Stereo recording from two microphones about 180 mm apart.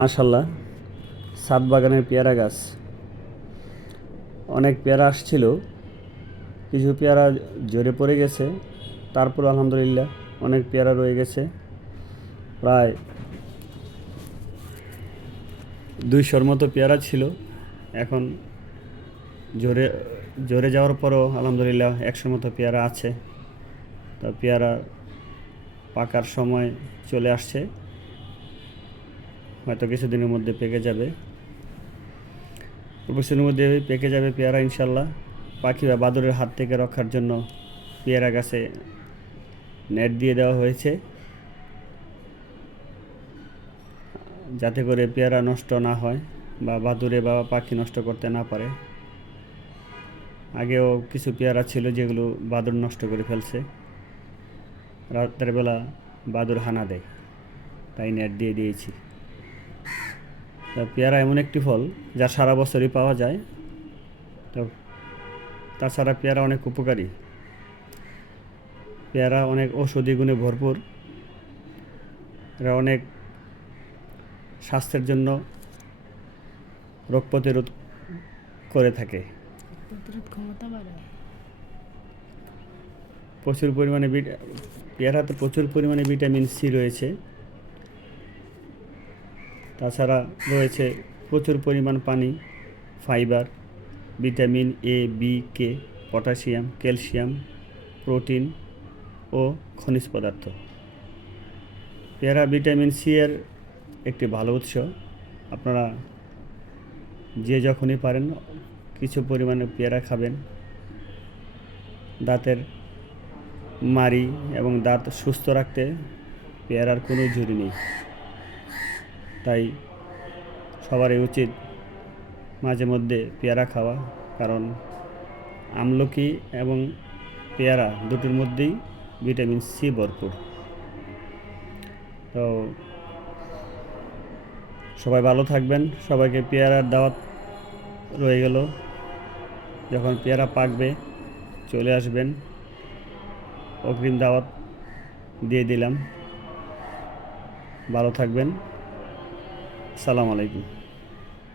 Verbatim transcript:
মাশাআল্লাহ ছাদ বাগানের পেয়ারা গাছ অনেক পেয়ারা আসছিল, কিছু পেয়ারা ঝরে পড়ে গেছে, তারপর আলহামদুলিল্লাহ অনেক পেয়ারা রয়ে গেছে। প্রায় দুইশোর মতো পেয়ারা ছিল, এখন ঝরে ঝরে যাওয়ার পরও আলহামদুলিল্লাহ একশোর মতো পেয়ারা আছে। তা পেয়ারা পাকার সময় চলে আসছে, হয়তো কিছুদিনের মধ্যে পেকে যাবে, কিছুদিনের মধ্যে পেকে যাবে পেয়ারা ইনশাল্লাহ। পাখি বা বাদুড়ের হাত থেকে রক্ষার জন্য পেয়ারা গাছে নেট দিয়ে দেওয়া হয়েছে, যাতে করে পেয়ারা নষ্ট না হয় বা বাদুড়ে বা পাখি নষ্ট করতে না পারে। আগেও কিছু পেয়ারা ছিল যেগুলো বাদুড় নষ্ট করে ফেলছে, রাতের বেলা বাদুড় হানা দেয়, তাই নেট দিয়ে দিয়েছি। তা পেয়ারা এমন একটি ফল যা সারা বছরই পাওয়া যায়, তো তাছাড়া পেয়ারা অনেক উপকারী। পেয়ারা অনেক ঔষধি গুণে ভরপুর, এরা অনেক স্বাস্থ্যের জন্য রোগ প্রতিরোধ করে থাকে, প্রচুর পরিমাণে পেয়ারাতে প্রচুর পরিমাণে ভিটামিন সি রয়েছে, তাছাড়া রয়েছে প্রচুর পরিমাণ পানি, fibre, vitamin A, B, K, potassium, calcium, protein ও খনিজ পদার্থ। পেয়ারা ভিটামিন সি এর একটি ভালো উৎস। আপনারা যে যখনই পারেন কিছু পরিমাণে পেয়ারা খাবেন, দাঁতের মাড়ি এবং দাঁত সুস্থ রাখতে পেয়ারার কোনো জুড়ি নেই, তাই সবারই উচিত মাঝে মধ্যে পেয়ারা খাওয়া। কারণ আমলকি এবং পেয়ারা দুটোর মধ্যেই ভিটামিন সি ভরপুর। তো সবাই ভালো থাকবেন, সবাইকে পেয়ারার দাওয়াত রয়ে গেল। যখন পেয়ারা পাকবে চলে আসবেন, অগ্রিম দাওয়াত দিয়ে দিলাম। ভালো থাকবেন, আসসালামু আলাইকুম।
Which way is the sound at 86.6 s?
45° right (ahead or behind).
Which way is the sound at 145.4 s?
45° right (ahead or behind).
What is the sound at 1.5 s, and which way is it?
Speech, 25° right (ahead or behind).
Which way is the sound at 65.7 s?
45° right (ahead or behind).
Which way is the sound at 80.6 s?
45° left (ahead or behind).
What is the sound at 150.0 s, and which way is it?
Speech, 45° right (ahead or behind).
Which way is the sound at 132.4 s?
45° right (ahead or behind).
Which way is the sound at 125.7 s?
45° right (ahead or behind).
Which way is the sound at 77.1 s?
45° right (ahead or behind).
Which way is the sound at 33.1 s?
45° right (ahead or behind).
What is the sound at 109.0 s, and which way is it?
Speech, 45° right (ahead or behind).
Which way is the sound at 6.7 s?
25° right (ahead or behind).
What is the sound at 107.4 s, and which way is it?
Speech, 45° right (ahead or behind).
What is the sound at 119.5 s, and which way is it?
Speech, 45° right (ahead or behind).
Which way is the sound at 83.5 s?
45° right (ahead or behind).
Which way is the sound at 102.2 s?
45° right (ahead or behind).